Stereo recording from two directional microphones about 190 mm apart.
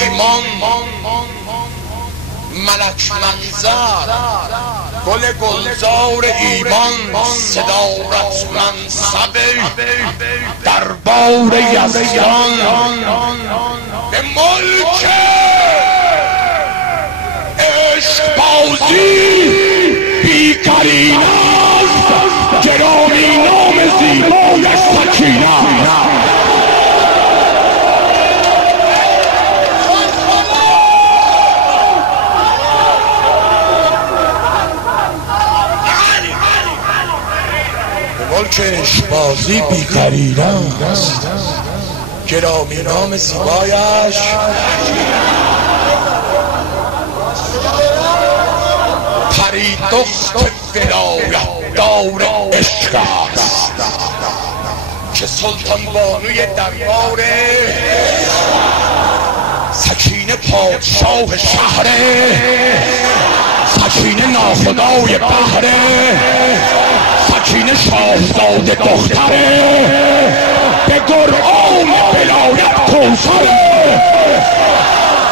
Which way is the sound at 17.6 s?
30° right (ahead or behind).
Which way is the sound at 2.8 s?
35° right (ahead or behind).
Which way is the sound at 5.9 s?
30° right (ahead or behind).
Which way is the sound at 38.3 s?
35° right (ahead or behind).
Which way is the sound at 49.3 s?
30° right (ahead or behind).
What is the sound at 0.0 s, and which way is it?
Music, 30° right (ahead or behind).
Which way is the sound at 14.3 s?
35° right (ahead or behind).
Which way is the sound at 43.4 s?
30° right (ahead or behind).